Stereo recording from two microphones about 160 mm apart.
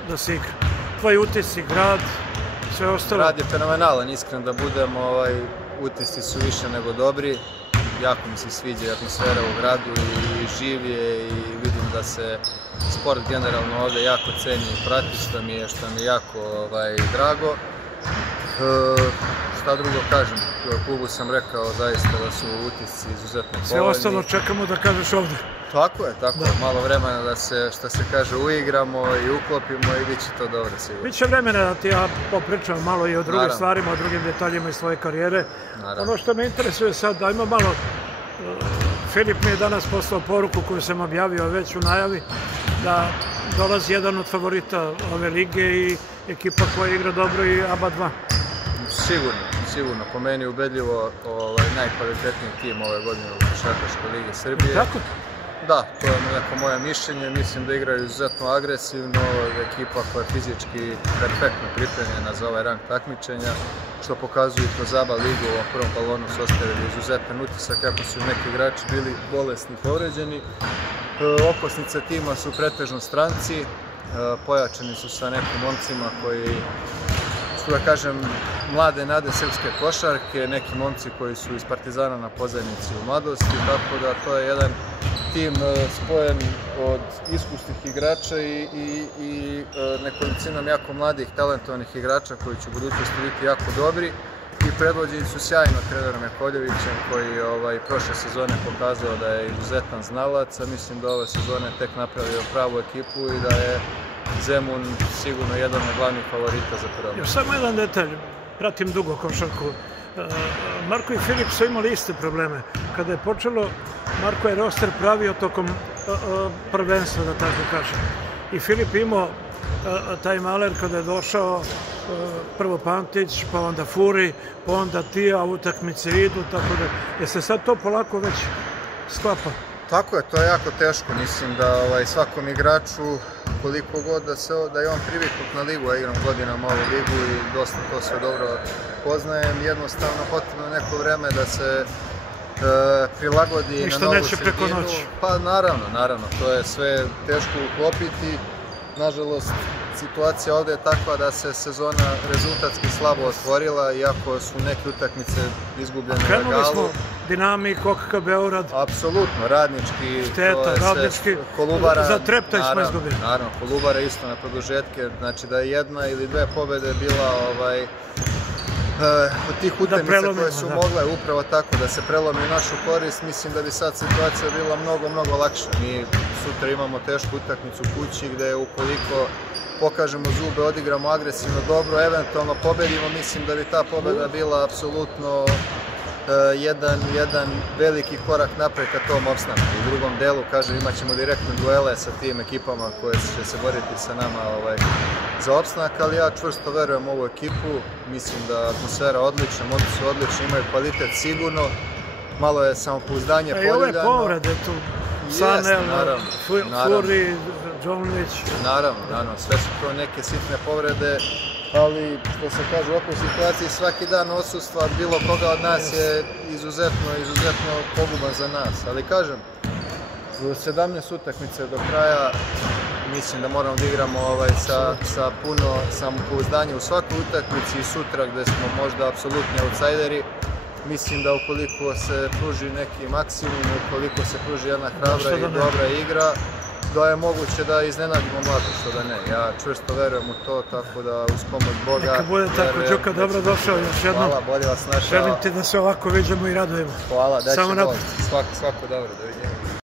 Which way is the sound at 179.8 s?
Centre (ahead or behind).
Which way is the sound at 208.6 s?
5° right (ahead or behind).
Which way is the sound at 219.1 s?
Centre (ahead or behind).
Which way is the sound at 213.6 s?
5° right (ahead or behind).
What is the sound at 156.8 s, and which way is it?
Speech, 10° right (ahead or behind).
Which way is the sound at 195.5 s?
5° right (ahead or behind).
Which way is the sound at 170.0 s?
10° right (ahead or behind).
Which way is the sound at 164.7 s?
Centre (ahead or behind).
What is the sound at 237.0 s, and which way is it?
Speech, 5° right (ahead or behind).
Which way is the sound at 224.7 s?
5° right (ahead or behind).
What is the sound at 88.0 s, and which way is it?
Speech, 5° right (ahead or behind).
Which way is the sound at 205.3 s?
5° right (ahead or behind).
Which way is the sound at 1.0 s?
10° right (ahead or behind).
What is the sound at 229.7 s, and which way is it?
Speech, centre (ahead or behind).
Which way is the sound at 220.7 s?
10° right (ahead or behind).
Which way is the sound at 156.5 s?
Centre (ahead or behind).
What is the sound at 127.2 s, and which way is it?
Speech, 20° left (ahead or behind).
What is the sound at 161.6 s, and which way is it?
Speech, centre (ahead or behind).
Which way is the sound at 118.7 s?
10° right (ahead or behind).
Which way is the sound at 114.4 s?
Centre (ahead or behind).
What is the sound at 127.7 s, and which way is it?
Speech, 10° left (ahead or behind).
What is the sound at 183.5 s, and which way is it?
Speech, centre (ahead or behind).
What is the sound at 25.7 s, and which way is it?
Speech, centre (ahead or behind).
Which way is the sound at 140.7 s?
Centre (ahead or behind).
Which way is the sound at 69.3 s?
Centre (ahead or behind).